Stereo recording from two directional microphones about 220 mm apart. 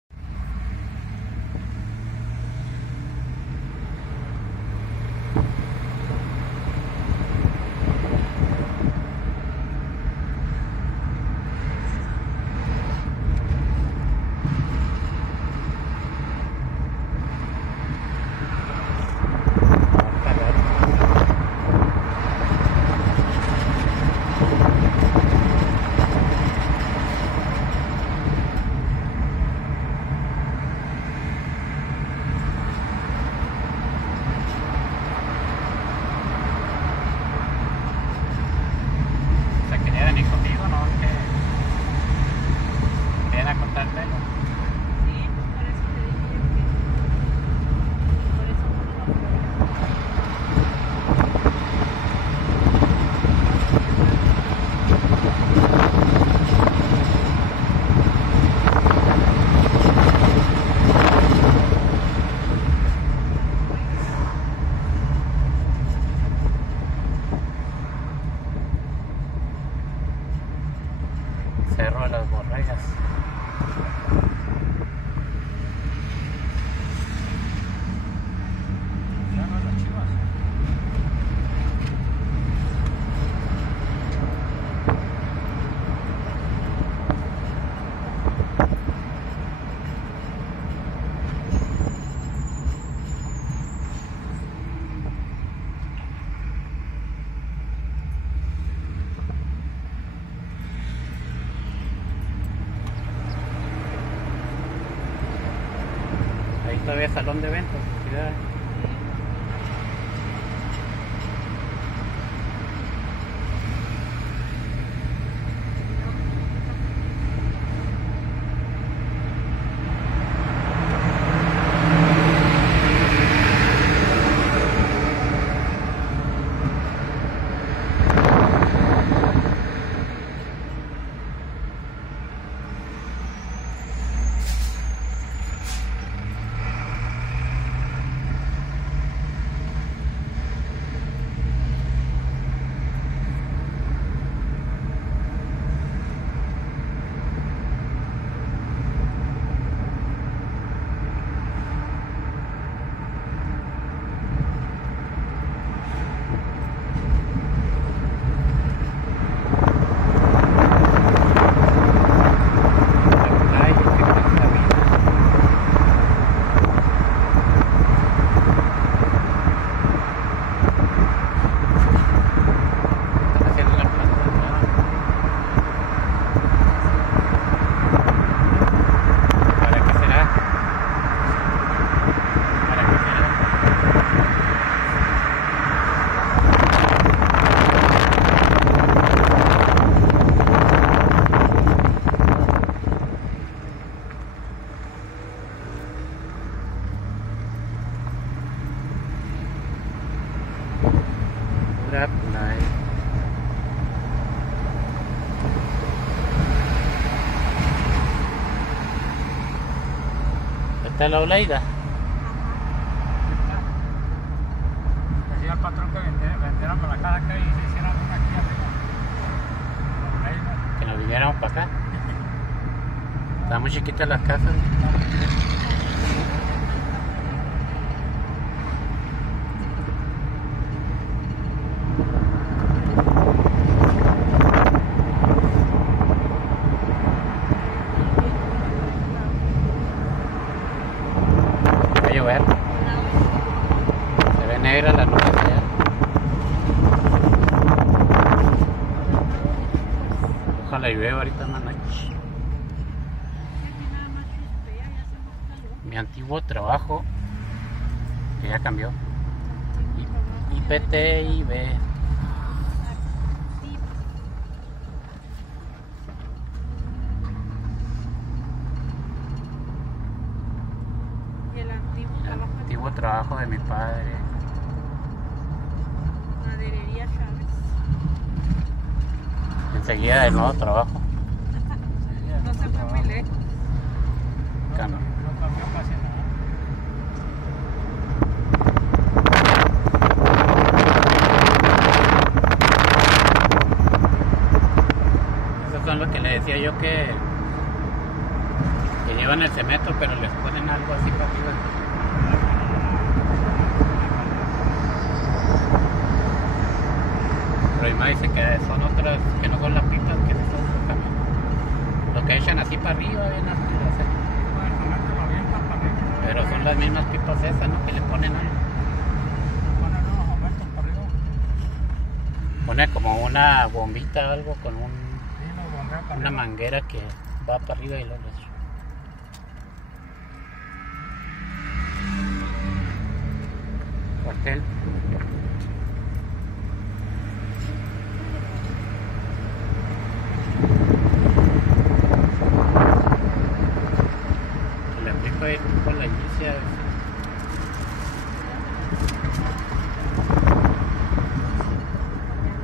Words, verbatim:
Cerro de las Borregas. Ya no las Chivas. Todavía salón de eventos, cuidado. Grab này. ¿Está la Olaida? Decía el patrón que vendiéramos la casa acá y se hicieran una aquí arriba. Que nos viniéramos para acá. Están muy chiquitas las casas. Va a llover. Se ve negra la noche allá. Ojalá llueva ahorita en la noche. Mi antiguo trabajo, que ya cambió. I P T I B. El antiguo, el trabajo, antiguo trabajo de mi padre. Maderería Chávez. Enseguida del nuevo trabajo. No se fue muy lejos. Cano. No cambió casi nada. Esos son los que le decía yo que, que llevan el cemento, pero les ponen algo así para arriba. Pero mi madre dice que son otras, que no son las pitas, que son otros camiones. Lo que echan así para arriba, bien arriba. Pero son las mismas pipas esas, ¿no? Que le ponen algo. Ponen unos aumentos por arriba. Pone como una bombita o algo con un, sí, una manguera que va para arriba y lo echa. Cuartel. Le aplico ahí con la inicia.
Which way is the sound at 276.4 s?
55° left (ahead or behind).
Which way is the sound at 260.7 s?
20° left (ahead or behind).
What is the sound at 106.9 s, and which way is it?
Speech, 10° left (ahead or behind).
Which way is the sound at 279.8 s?
20° left (ahead or behind).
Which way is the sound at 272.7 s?
15° left (ahead or behind).